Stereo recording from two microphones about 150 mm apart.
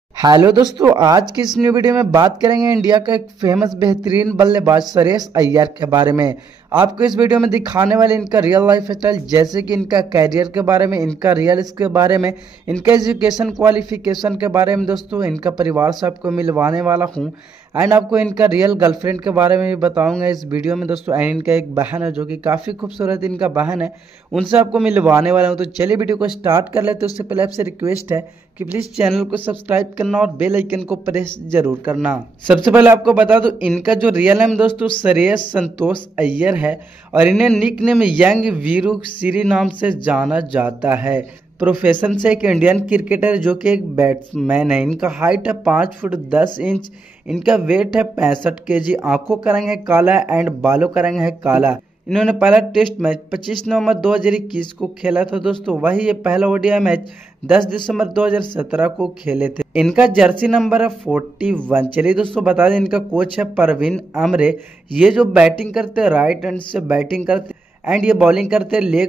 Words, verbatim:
Hello दोस्तों, आज की इस न्यू वीडियो में बात करेंगे इंडिया का एक फेमस बेहतरीन बल्लेबाज श्रेयस अय्यर के बारे में। आपको इस वीडियो में दिखाने वाले इनका रियल लाइफ स्टाइल, जैसे कि इनका कैरियर के बारे में, इनका रियल के बारे में, इनका एजुकेशन क्वालिफिकेशन के बारे में दोस्तों, इनका परिवार से आपको मिलवाने वाला हूँ एंड आपको इनका रियल गर्लफ्रेंड के बारे में भी बताऊंगा इस वीडियो में दोस्तों। एंड इनका एक बहन है जो कि काफ़ी खूबसूरत इनका बहन है, उनसे आपको मिलवाने वाला हूँ। तो चलिए वीडियो को स्टार्ट कर लेते हैं। उससे पहले आपसे रिक्वेस्ट है कि प्लीज़ चैनल को सब्सक्राइब करना और बेल आइकन को प्रेस जरूर करना। सबसे पहले आपको बता दूं, इनका जो रियल नेम दोस्तों श्रेयस संतोष अय्यर है और इन्हें निक नेम यंग वीरू सीरी नाम से जाना जाता है। प्रोफेशन से एक इंडियन क्रिकेटर जो कि एक बैट्समैन है। इनका हाइट है पाँच फुट दस इंच, इनका वेट है पैंसठ के जी, आंखों का रंग है काला एंड बालों का रंग है काला। इन्होंने पहला टेस्ट मैच पच्चीस नवंबर दो हज़ार इक्कीस को खेला था दोस्तों। वही ये पहला ओडीआई मैच दस दिसंबर दो हज़ार सत्रह को खेले थे। इनका जर्सी नंबर है इकतालीस। चलिए दोस्तों बता दें, इनका कोच है परवीन आमरे। ये जो बैटिंग करते हैं राइट हैंड से बैटिंग करते एंड ये बॉलिंग करते हैं लेग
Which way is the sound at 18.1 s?
5° right (ahead or behind).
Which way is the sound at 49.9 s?
15° right (ahead or behind).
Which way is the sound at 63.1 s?
10° right (ahead or behind).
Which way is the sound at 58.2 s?
15° right (ahead or behind).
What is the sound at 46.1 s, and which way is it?
Speech, 10° right (ahead or behind).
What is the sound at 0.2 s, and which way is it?
Speech, 25° right (ahead or behind).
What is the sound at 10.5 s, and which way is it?
Speech, 15° right (ahead or behind).